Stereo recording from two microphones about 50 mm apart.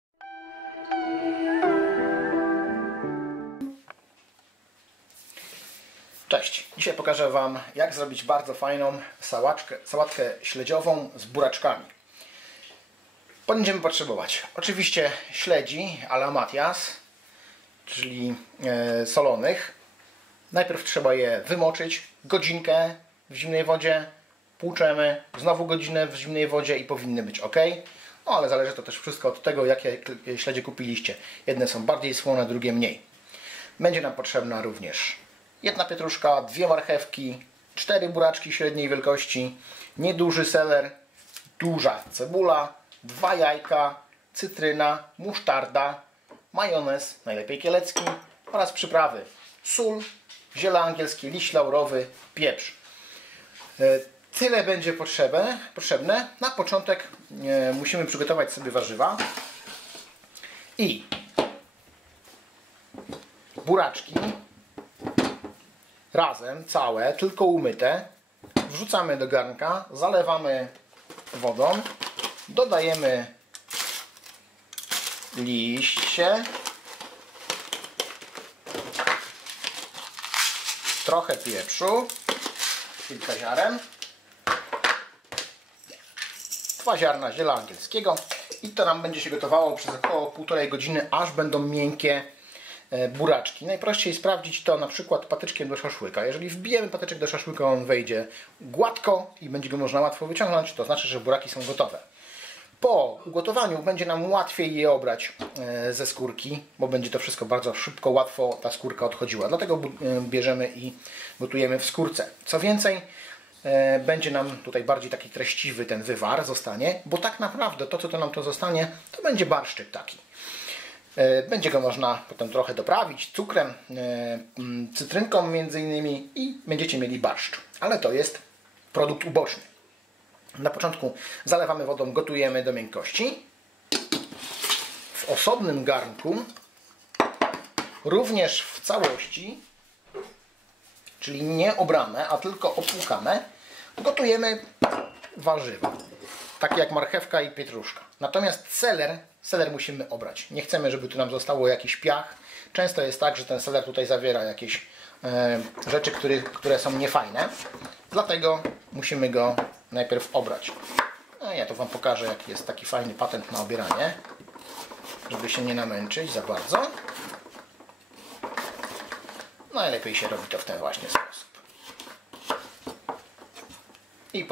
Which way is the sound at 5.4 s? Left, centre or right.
Right.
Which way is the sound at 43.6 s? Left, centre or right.
Right.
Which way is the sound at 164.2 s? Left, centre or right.
Centre.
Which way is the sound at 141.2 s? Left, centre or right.
Right.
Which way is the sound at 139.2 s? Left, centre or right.
Right.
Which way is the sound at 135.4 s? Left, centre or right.
Right.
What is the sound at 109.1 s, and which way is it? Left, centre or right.
Speech, right.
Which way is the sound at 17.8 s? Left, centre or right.
Right.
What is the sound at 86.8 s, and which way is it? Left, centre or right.
Speech, right.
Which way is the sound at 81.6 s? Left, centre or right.
Right.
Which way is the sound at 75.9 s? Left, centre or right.
Right.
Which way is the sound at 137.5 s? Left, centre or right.
Right.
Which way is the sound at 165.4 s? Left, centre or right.
Right.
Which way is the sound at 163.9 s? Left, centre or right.
Centre.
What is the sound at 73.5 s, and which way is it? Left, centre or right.
Camera, centre.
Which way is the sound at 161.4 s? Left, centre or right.
Right.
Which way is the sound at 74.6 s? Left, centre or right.
Centre.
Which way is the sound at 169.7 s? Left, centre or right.
Right.